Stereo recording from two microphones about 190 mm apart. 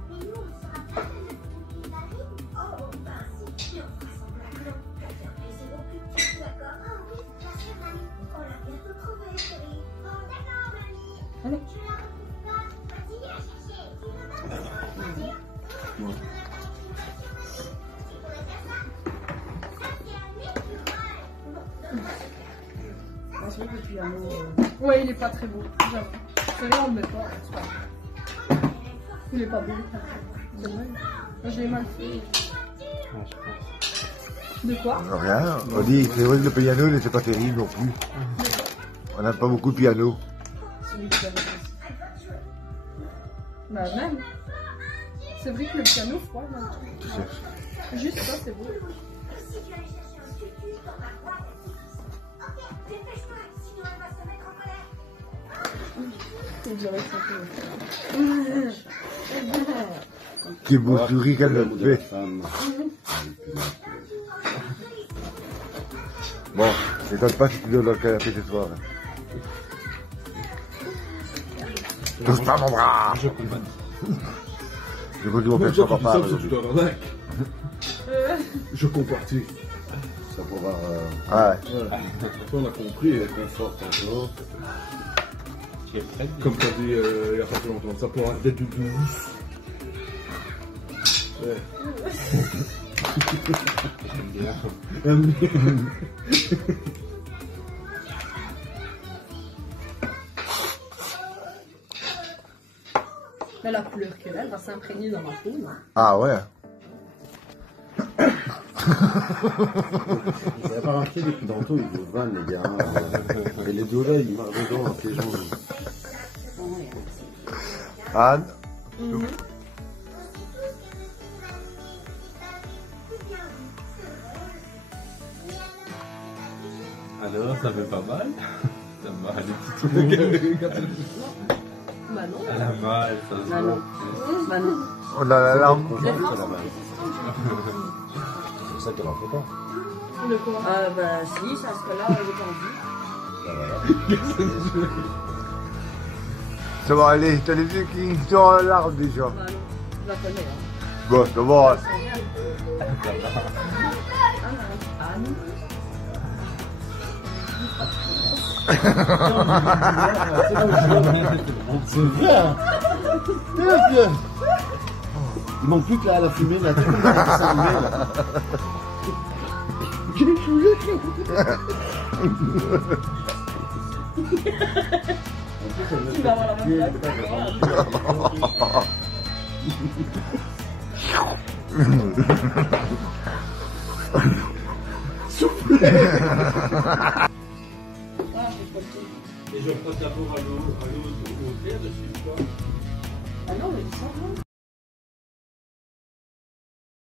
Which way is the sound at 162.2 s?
30° right (ahead or behind).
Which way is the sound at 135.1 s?
10° right (ahead or behind).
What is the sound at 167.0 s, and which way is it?
Music, centre (ahead or behind).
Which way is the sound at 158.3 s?
5° left (ahead or behind).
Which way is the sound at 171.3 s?
Centre (ahead or behind).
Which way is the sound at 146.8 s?
Centre (ahead or behind).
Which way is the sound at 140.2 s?
Centre (ahead or behind).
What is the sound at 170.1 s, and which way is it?
Speech, centre (ahead or behind).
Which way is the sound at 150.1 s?
Centre (ahead or behind).